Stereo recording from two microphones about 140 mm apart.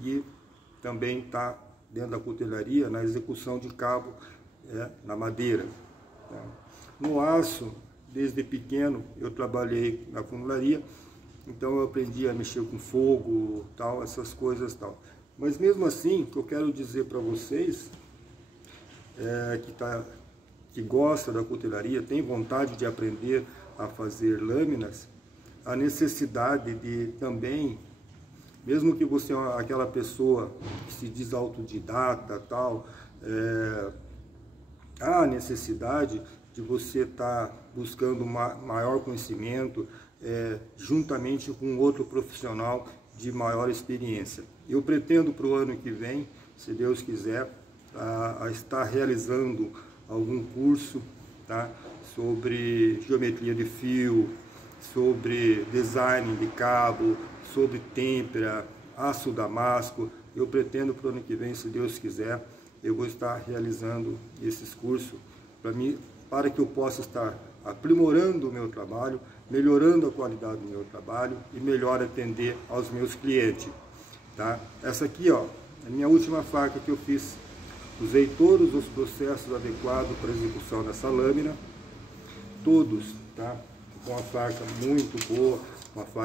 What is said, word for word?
e também está dentro da cutelaria na execução de cabo é, na madeira. Tá? No aço, desde pequeno, eu trabalhei na funilaria, então eu aprendi a mexer com fogo, tal, essas coisas tal. Mas mesmo assim, o que eu quero dizer para vocês, é, que, tá, que gosta da cutelaria, tem vontade de aprender a fazer lâminas, a necessidade de também, mesmo que você é aquela pessoa que se diz autodidata, tal, é, há a necessidade de você estar tá buscando ma maior conhecimento é, juntamente com outro profissional de maior experiência. Eu pretendo para o ano que vem, se Deus quiser, a, a estar realizando algum curso, tá, sobre geometria de fio, sobre design de cabo, sobre têmpera, aço damasco. Eu pretendo para o ano que vem, se Deus quiser, eu vou estar realizando esses cursos para mim, para que eu possa estar aprimorando o meu trabalho, melhorando a qualidade do meu trabalho e melhor atender aos meus clientes. Tá? Essa aqui, ó, é a minha última faca que eu fiz. Usei todos os processos adequados para execução dessa lâmina, todos, tá? Com uma faca muito boa, uma faca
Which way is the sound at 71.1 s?
10° left (ahead or behind).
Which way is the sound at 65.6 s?
15° left (ahead or behind).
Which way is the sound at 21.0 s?
15° left (ahead or behind).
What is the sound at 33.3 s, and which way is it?
Speech, 5° left (ahead or behind).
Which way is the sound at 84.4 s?
10° left (ahead or behind).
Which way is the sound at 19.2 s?
10° left (ahead or behind).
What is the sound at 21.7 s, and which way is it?
Speech, 15° left (ahead or behind).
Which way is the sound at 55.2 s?
10° left (ahead or behind).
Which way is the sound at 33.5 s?
15° left (ahead or behind).